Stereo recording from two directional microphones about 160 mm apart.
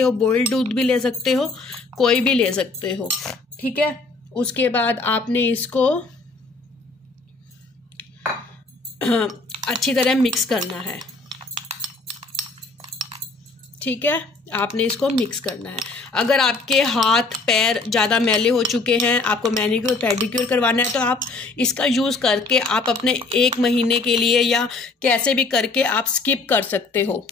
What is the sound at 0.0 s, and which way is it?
Speech, 5° left (ahead or behind).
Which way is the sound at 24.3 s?
Centre (ahead or behind).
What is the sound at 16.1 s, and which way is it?
A woman's voice, 5° left (ahead or behind).